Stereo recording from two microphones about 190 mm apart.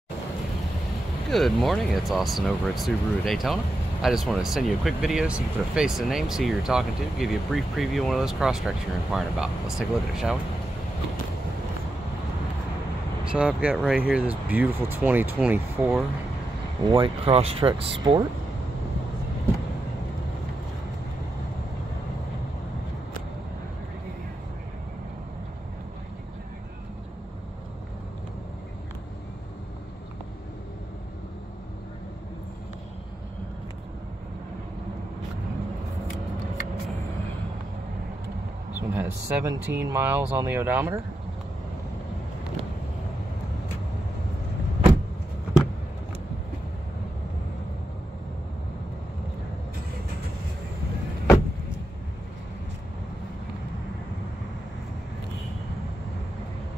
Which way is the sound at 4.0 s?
Centre (ahead or behind).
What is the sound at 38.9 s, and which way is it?
Speech, 10° right (ahead or behind).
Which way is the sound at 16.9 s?
30° right (ahead or behind).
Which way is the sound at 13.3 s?
5° right (ahead or behind).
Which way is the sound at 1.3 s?
Centre (ahead or behind).